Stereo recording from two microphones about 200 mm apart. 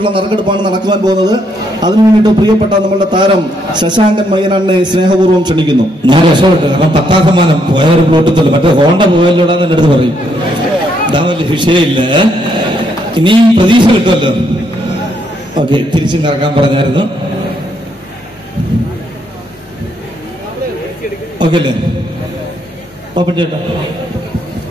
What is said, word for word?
നറുക്കെടുപ്പാണ് നടക്കുവാൻ പോകുന്നത്. അതിനു വേണ്ടിയിട്ട് പ്രിയപ്പെട്ട നമ്മുടെ താരം ശശാങ്കൻ മയ്യനാടിനെ സ്നേഹപൂർവ്വം ക്ഷണിക്കുന്നു. ഞാൻ രക്ഷപ്പെട്ടു. കാരണം പത്താം സമ്മാനം പോയൊരു കൂട്ടത്തിൽ മറ്റേ ഹോണ്ട പോയല്ലോടാന്ന് എന്റെ അടുത്ത് പറയും. ഇതാ വലിയ വിഷയമില്ല, ഇനി പ്രതീക്ഷ കിട്ടുമല്ലോ. ഓക്കെ, തിരിച്ചു നടക്കാൻ പറഞ്ഞായിരുന്നു. ഓക്കെ അല്ലേ? ഓപ്പൺ ചേട്ടാ.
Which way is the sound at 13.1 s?
25° right (ahead or behind).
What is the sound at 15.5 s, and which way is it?
A man's voice, 25° right (ahead or behind).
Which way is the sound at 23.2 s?
20° right (ahead or behind).